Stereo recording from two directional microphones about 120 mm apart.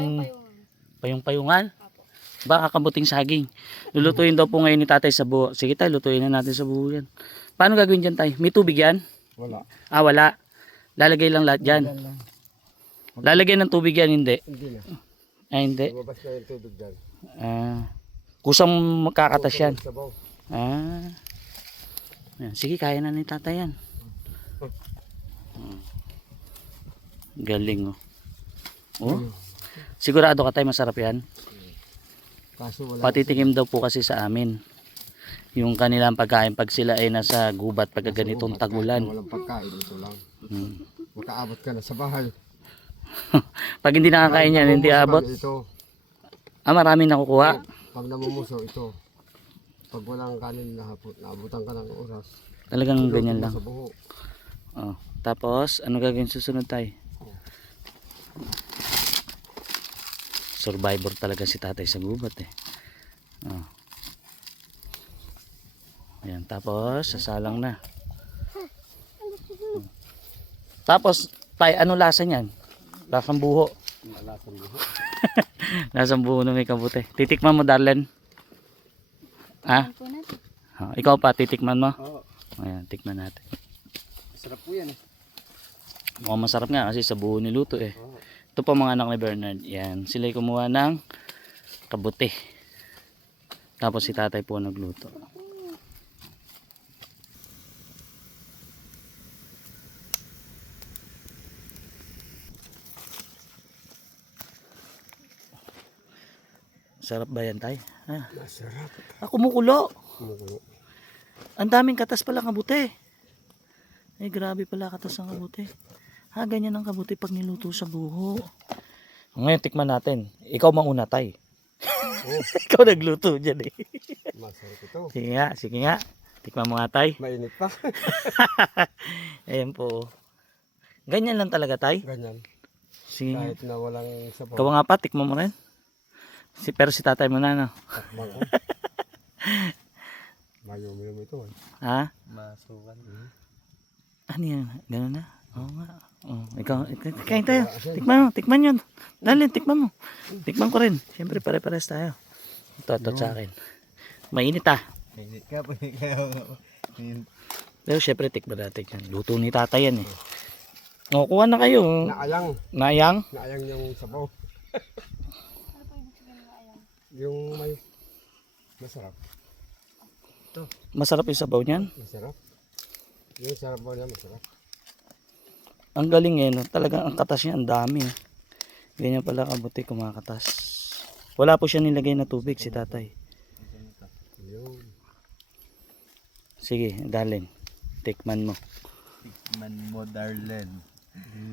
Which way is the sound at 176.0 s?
25° left (ahead or behind).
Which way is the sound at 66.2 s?
5° left (ahead or behind).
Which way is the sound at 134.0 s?
30° left (ahead or behind).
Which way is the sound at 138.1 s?
15° left (ahead or behind).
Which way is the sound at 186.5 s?
25° left (ahead or behind).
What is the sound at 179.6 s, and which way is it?
A man's voice, 20° left (ahead or behind).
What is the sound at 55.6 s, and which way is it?
Speech, 20° left (ahead or behind).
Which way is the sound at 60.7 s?
10° left (ahead or behind).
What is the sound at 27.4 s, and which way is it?
Speech, 10° left (ahead or behind).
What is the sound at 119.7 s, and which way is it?
Speech, 30° left (ahead or behind).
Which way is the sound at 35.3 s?
30° left (ahead or behind).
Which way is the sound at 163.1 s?
30° left (ahead or behind).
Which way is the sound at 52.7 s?
35° left (ahead or behind).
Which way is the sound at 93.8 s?
15° left (ahead or behind).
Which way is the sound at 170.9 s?
20° left (ahead or behind).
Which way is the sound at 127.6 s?
35° left (ahead or behind).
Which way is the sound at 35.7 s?
25° left (ahead or behind).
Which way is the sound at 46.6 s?
30° left (ahead or behind).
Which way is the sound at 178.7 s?
20° left (ahead or behind).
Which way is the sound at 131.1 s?
15° left (ahead or behind).